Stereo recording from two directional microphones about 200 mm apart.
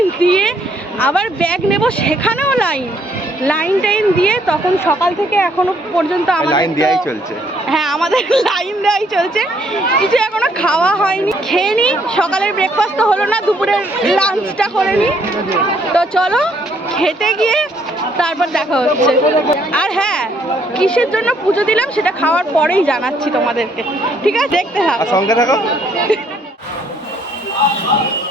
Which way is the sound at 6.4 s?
20° left (ahead or behind).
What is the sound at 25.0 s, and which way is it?
Speech, 20° left (ahead or behind).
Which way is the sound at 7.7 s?
Centre (ahead or behind).